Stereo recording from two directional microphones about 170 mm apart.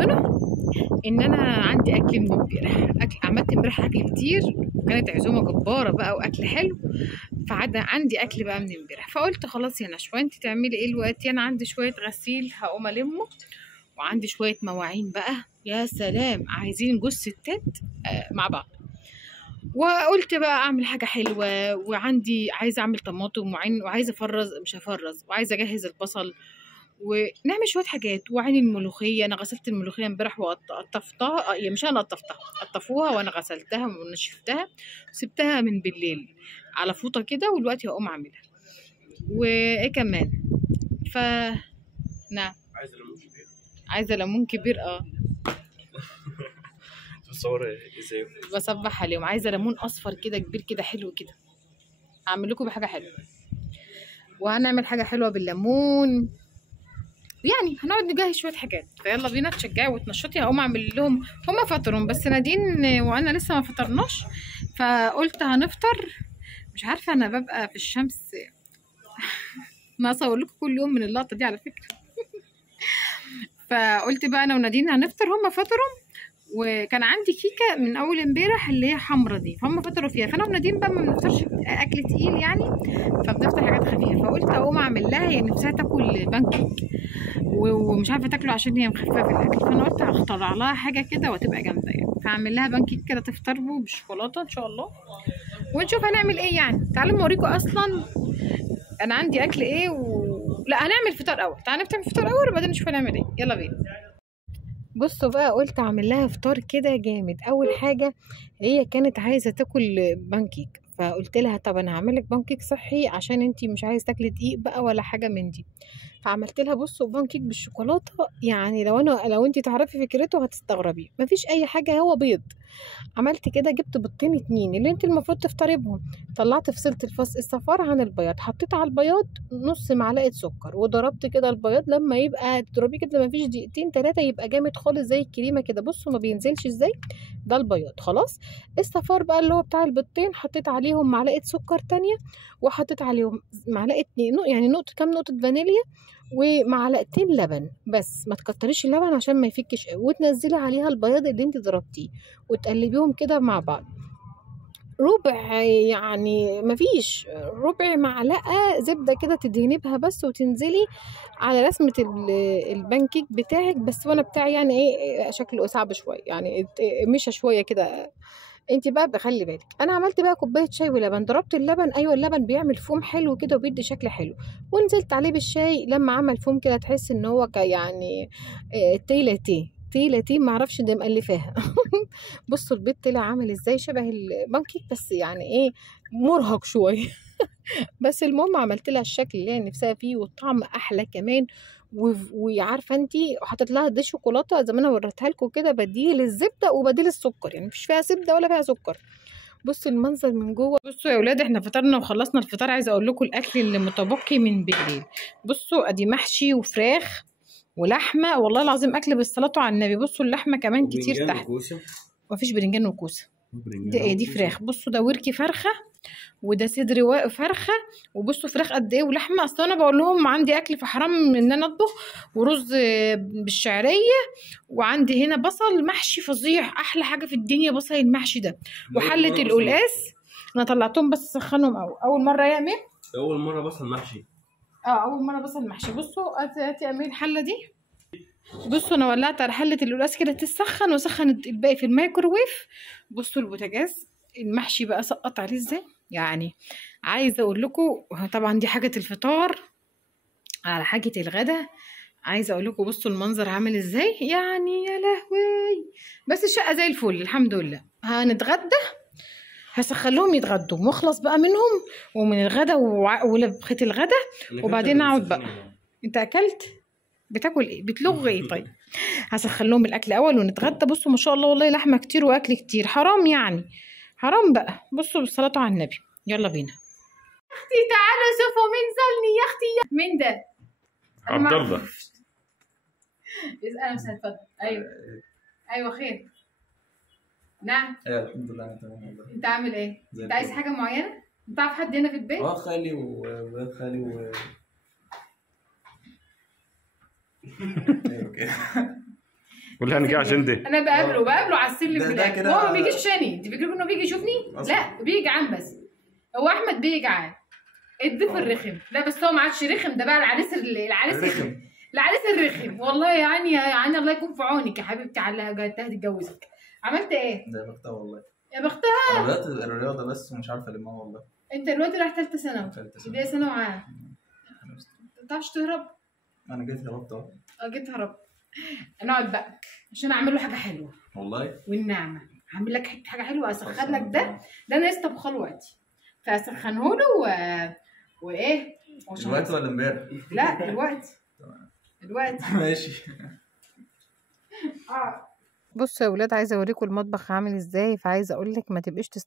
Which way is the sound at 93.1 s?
10° left (ahead or behind).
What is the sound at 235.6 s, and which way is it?
Speech, centre (ahead or behind).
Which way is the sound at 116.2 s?
30° right (ahead or behind).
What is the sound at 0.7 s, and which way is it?
Speech, 10° left (ahead or behind).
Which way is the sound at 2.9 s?
Centre (ahead or behind).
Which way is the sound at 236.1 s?
15° left (ahead or behind).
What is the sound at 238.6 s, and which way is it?
A woman's voice, 5° left (ahead or behind).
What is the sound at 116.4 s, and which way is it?
Speech, 35° right (ahead or behind).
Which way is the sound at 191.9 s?
25° right (ahead or behind).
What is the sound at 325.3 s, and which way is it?
A woman's voice, 10° right (ahead or behind).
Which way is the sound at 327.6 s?
15° right (ahead or behind).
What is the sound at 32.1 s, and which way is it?
Speech, 5° left (ahead or behind).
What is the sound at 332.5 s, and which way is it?
A woman's voice, 10° right (ahead or behind).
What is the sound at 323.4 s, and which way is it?
A woman's voice, 10° right (ahead or behind).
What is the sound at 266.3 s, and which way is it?
Speech, 30° left (ahead or behind).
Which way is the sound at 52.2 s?
10° left (ahead or behind).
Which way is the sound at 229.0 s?
10° left (ahead or behind).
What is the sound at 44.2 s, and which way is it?
Speech, 5° right (ahead or behind).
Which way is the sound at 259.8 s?
10° left (ahead or behind).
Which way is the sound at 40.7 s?
5° left (ahead or behind).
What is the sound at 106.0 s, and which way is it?
A woman's voice, 45° right (ahead or behind).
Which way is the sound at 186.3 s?
25° right (ahead or behind).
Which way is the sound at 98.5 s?
5° right (ahead or behind).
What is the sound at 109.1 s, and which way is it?
A woman's voice, 45° right (ahead or behind).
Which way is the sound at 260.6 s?
25° left (ahead or behind).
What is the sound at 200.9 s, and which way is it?
Speech, 5° left (ahead or behind).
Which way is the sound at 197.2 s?
40° right (ahead or behind).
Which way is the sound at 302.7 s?
10° right (ahead or behind).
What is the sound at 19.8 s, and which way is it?
Speech, 5° left (ahead or behind).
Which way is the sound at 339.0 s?
Centre (ahead or behind).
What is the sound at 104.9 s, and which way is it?
Speech, 30° right (ahead or behind).